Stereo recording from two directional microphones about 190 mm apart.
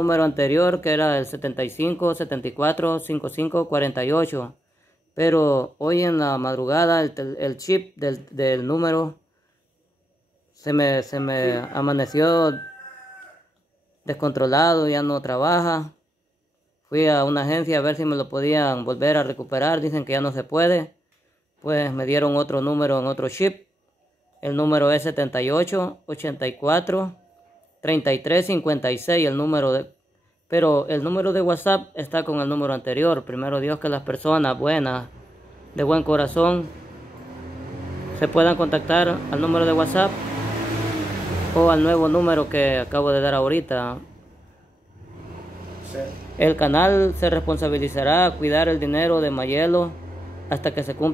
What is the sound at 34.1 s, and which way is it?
Speech, 5° left (ahead or behind).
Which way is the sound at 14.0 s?
15° left (ahead or behind).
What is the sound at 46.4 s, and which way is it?
Speech, 10° left (ahead or behind).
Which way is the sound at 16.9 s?
15° left (ahead or behind).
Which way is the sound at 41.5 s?
10° left (ahead or behind).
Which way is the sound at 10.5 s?
20° left (ahead or behind).